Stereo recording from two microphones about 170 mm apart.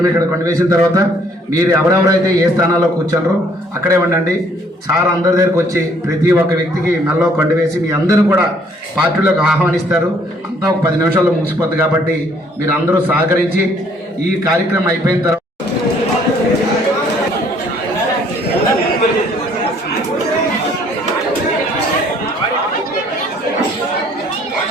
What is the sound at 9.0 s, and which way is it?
A man's voice, 5° right (ahead or behind).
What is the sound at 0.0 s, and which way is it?
A man's voice, 20° right (ahead or behind).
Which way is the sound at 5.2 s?
20° right (ahead or behind).